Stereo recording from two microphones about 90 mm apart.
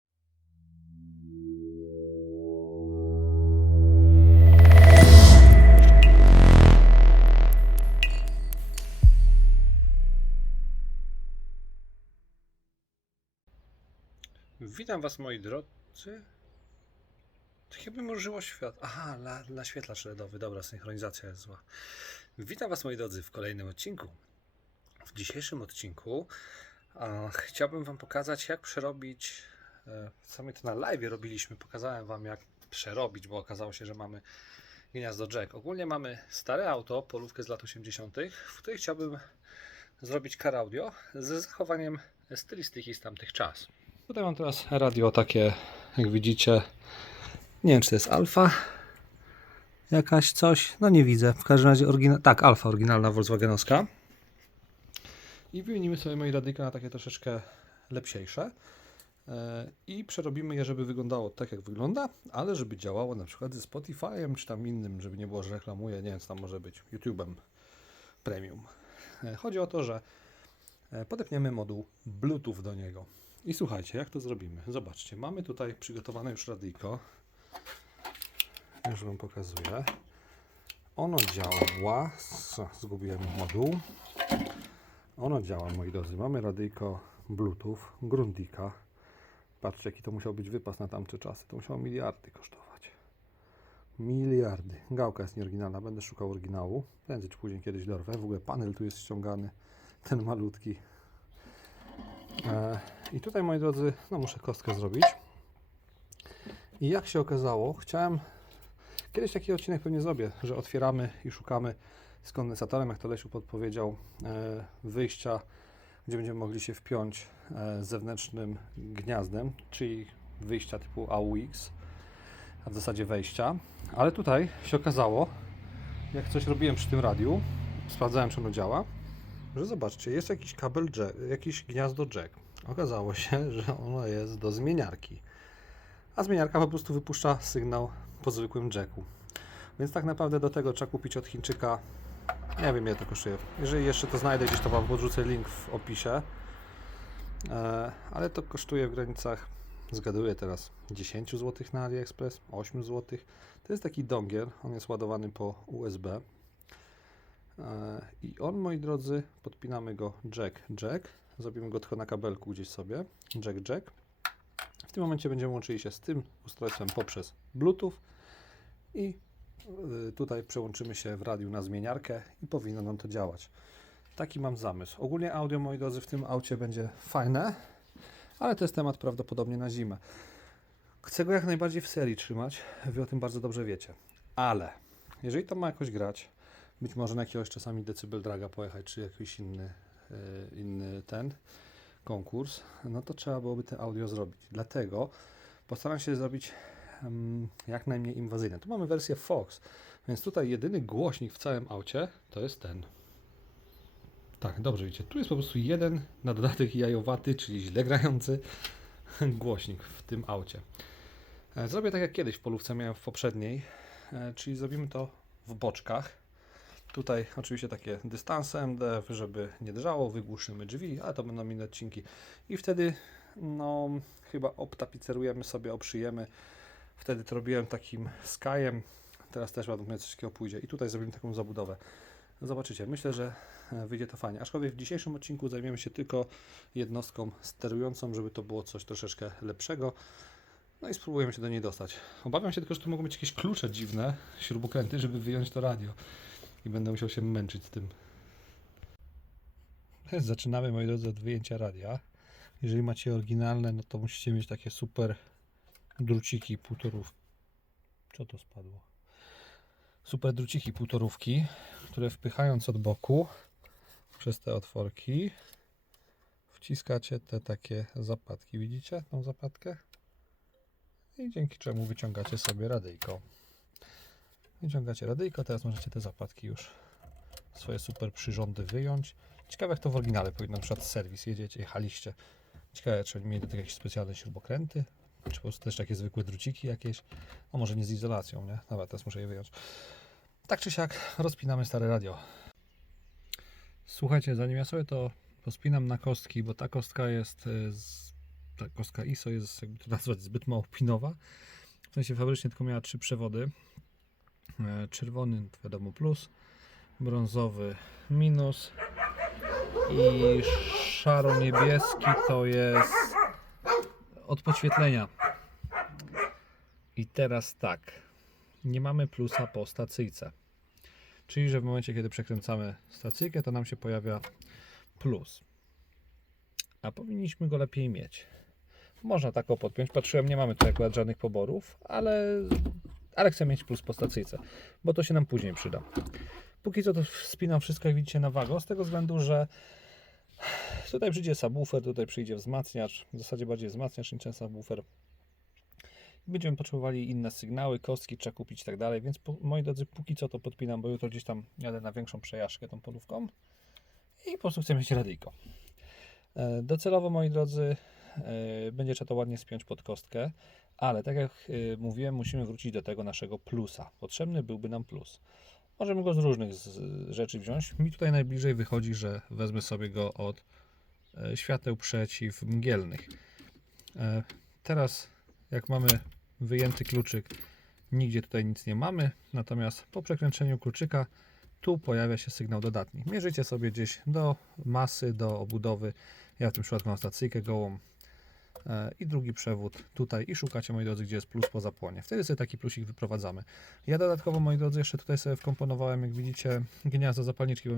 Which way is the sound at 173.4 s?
25° right (ahead or behind).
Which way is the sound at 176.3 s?
50° right (ahead or behind).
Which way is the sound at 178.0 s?
25° right (ahead or behind).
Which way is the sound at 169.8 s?
30° right (ahead or behind).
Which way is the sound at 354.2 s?
10° left (ahead or behind).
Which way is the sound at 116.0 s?
30° right (ahead or behind).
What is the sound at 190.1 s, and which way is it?
Speech, 20° right (ahead or behind).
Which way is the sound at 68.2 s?
10° right (ahead or behind).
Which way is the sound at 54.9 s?
10° right (ahead or behind).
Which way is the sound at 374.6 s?
15° right (ahead or behind).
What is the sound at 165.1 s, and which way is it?
Speech, 10° right (ahead or behind).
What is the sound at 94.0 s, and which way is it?
Speech, 35° right (ahead or behind).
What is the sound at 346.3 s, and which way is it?
Speech, 20° left (ahead or behind).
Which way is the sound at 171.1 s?
15° right (ahead or behind).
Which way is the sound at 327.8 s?
10° right (ahead or behind).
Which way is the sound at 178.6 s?
30° right (ahead or behind).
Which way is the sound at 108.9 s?
20° right (ahead or behind).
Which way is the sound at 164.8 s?
15° right (ahead or behind).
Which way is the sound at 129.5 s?
Centre (ahead or behind).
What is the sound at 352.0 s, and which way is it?
Speech, centre (ahead or behind).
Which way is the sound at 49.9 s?
25° left (ahead or behind).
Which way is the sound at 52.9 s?
15° left (ahead or behind).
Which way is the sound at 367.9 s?
5° left (ahead or behind).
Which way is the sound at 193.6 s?
45° right (ahead or behind).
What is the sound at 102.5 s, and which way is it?
Speech, 20° right (ahead or behind).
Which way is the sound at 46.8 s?
5° left (ahead or behind).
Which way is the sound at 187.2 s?
30° right (ahead or behind).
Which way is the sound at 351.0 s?
15° left (ahead or behind).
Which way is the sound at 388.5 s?
35° right (ahead or behind).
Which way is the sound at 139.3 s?
20° right (ahead or behind).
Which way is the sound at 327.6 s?
5° left (ahead or behind).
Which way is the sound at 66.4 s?
20° right (ahead or behind).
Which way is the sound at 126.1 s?
20° left (ahead or behind).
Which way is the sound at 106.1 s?
20° right (ahead or behind).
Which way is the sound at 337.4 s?
Centre (ahead or behind).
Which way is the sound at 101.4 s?
30° right (ahead or behind).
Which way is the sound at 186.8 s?
35° right (ahead or behind).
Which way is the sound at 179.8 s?
25° right (ahead or behind).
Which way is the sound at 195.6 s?
10° right (ahead or behind).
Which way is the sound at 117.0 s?
30° right (ahead or behind).